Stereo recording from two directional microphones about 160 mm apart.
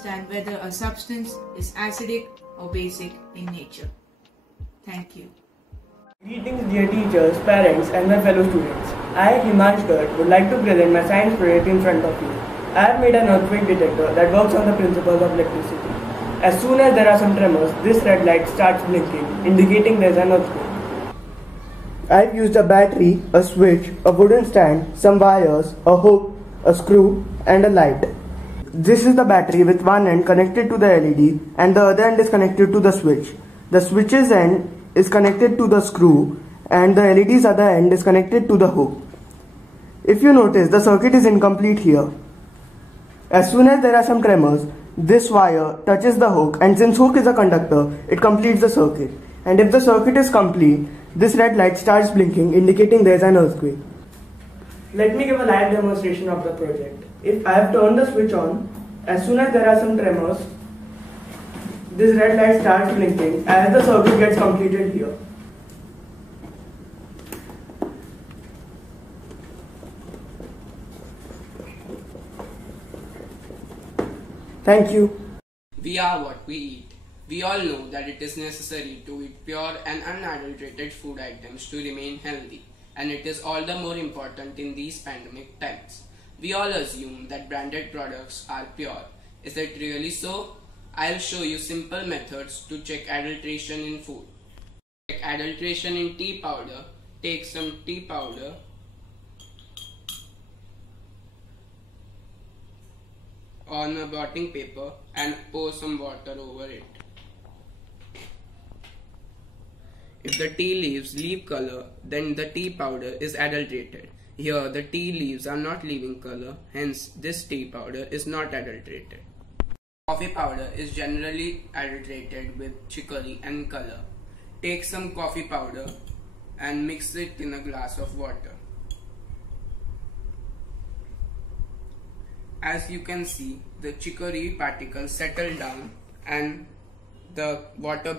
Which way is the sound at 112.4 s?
15° right (ahead or behind).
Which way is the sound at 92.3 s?
5° right (ahead or behind).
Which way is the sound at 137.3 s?
5° right (ahead or behind).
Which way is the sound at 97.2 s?
Centre (ahead or behind).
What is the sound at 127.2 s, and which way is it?
Speech, centre (ahead or behind).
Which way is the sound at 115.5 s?
15° right (ahead or behind).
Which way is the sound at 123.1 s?
10° right (ahead or behind).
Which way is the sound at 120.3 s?
10° right (ahead or behind).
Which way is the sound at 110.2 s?
15° right (ahead or behind).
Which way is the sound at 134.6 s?
Centre (ahead or behind).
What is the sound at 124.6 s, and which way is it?
Speech, 10° right (ahead or behind).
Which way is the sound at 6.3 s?
Centre (ahead or behind).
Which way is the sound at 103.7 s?
5° right (ahead or behind).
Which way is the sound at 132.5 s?
10° right (ahead or behind).